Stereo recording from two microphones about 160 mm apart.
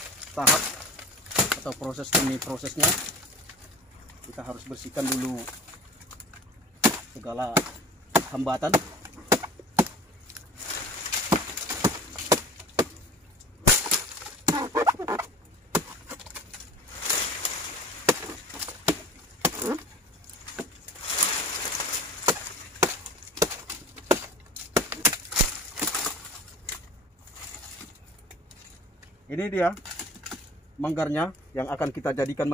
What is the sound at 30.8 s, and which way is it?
Speech, 15° left (ahead or behind).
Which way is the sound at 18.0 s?
15° right (ahead or behind).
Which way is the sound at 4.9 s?
15° left (ahead or behind).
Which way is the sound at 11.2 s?
20° right (ahead or behind).